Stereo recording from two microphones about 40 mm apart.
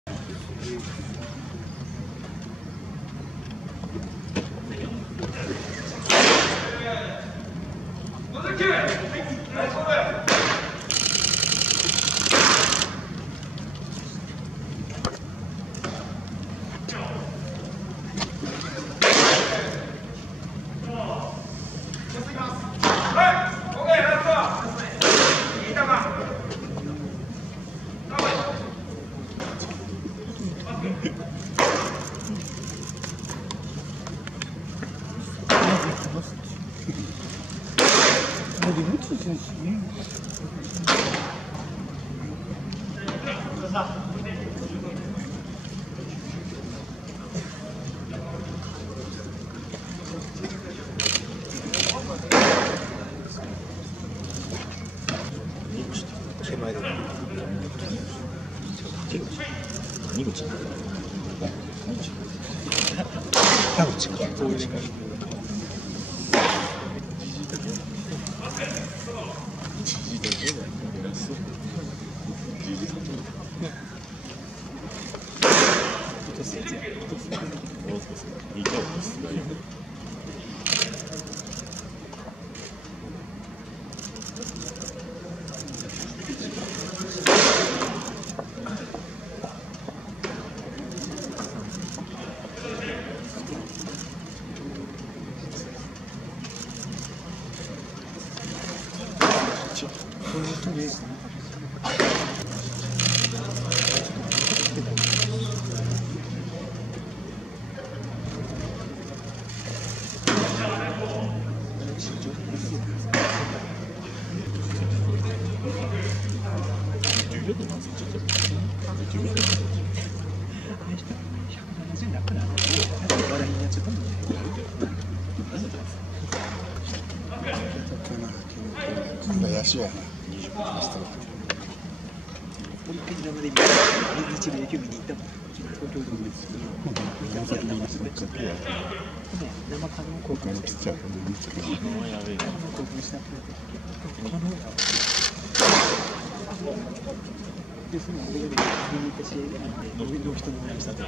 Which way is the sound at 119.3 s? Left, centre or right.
Right.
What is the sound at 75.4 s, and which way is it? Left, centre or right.
Thump, right.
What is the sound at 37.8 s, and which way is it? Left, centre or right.
Thump, right.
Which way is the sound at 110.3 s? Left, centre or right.
Right.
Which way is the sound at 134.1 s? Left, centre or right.
Centre.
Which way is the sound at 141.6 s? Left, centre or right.
Right.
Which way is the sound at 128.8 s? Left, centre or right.
Right.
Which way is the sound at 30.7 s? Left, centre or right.
Centre.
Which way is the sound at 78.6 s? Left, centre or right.
Centre.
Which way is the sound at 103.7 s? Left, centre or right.
Right.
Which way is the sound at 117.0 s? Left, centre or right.
Right.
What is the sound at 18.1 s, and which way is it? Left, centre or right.
Boat, left.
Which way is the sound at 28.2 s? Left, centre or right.
Centre.